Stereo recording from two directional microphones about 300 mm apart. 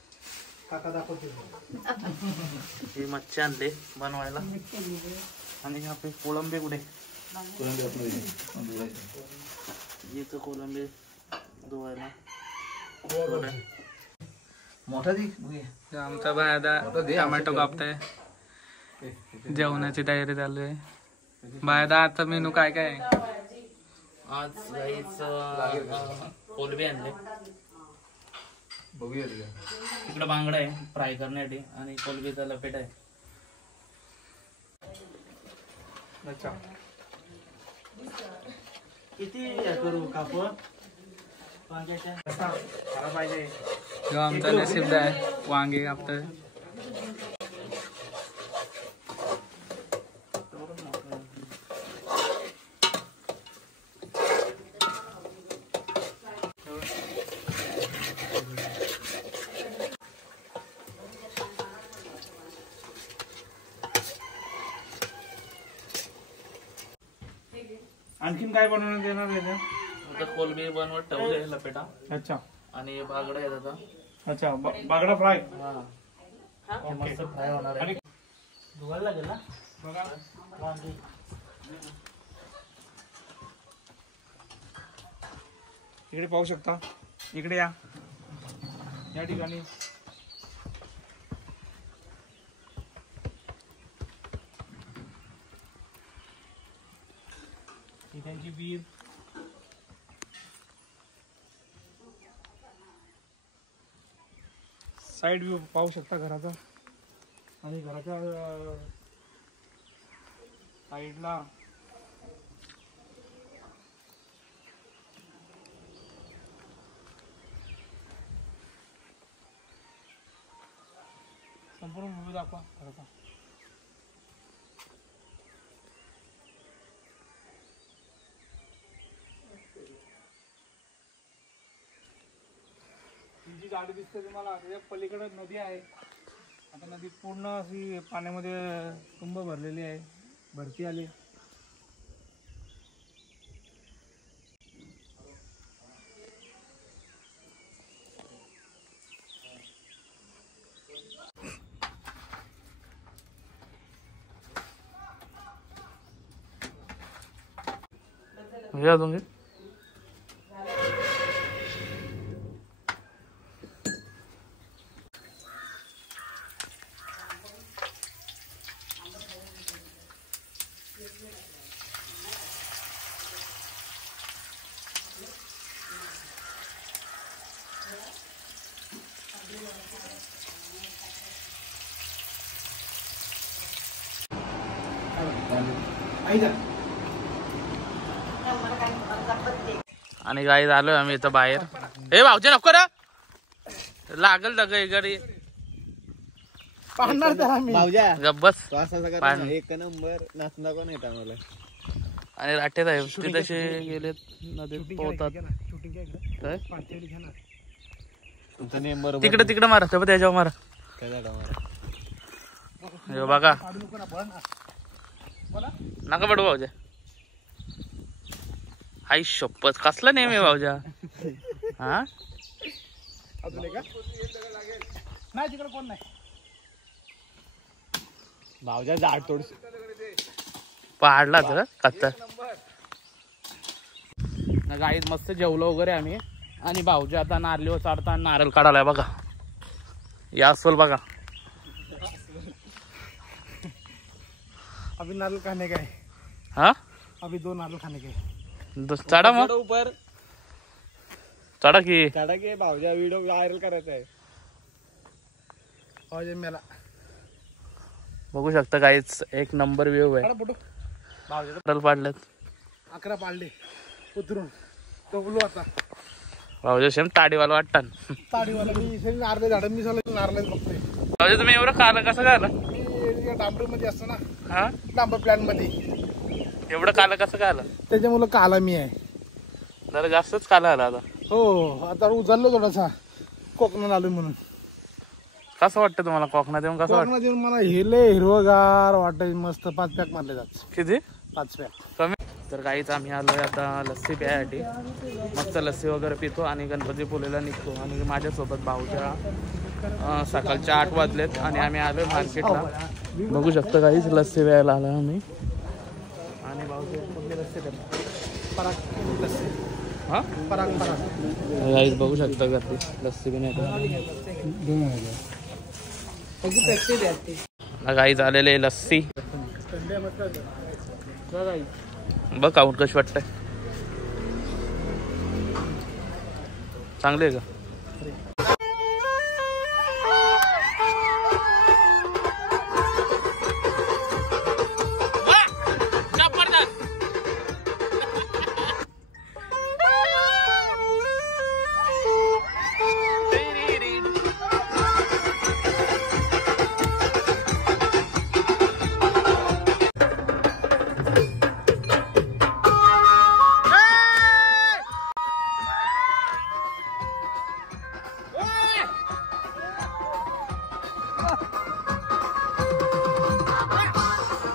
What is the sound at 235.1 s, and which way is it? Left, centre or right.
Speech, centre.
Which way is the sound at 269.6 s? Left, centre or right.
Centre.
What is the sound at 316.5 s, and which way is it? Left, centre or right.
Speech, centre.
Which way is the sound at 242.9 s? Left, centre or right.
Centre.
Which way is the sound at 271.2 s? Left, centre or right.
Centre.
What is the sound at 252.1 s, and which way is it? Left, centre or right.
A man's voice, right.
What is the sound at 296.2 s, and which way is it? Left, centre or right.
Speech, centre.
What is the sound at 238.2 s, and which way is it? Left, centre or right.
A man's voice, left.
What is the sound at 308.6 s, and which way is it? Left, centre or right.
Speech, centre.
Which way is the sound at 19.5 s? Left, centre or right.
Centre.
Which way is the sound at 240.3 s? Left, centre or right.
Centre.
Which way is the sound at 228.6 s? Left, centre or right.
Right.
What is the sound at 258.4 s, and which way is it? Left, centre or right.
Speech, centre.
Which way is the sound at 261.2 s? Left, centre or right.
Centre.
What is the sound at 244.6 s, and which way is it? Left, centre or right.
Speech, centre.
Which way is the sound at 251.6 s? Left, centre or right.
Centre.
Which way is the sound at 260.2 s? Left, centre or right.
Right.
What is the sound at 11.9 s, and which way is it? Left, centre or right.
Chicken, centre.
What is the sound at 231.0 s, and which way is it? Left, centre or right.
A man's voice, centre.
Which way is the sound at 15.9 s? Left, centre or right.
Centre.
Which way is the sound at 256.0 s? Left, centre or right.
Centre.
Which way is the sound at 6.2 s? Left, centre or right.
Centre.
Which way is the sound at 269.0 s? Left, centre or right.
Centre.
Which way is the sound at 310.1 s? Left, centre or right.
Centre.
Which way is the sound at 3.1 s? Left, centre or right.
Centre.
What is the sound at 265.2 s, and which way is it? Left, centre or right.
Speech, centre.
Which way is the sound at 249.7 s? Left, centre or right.
Centre.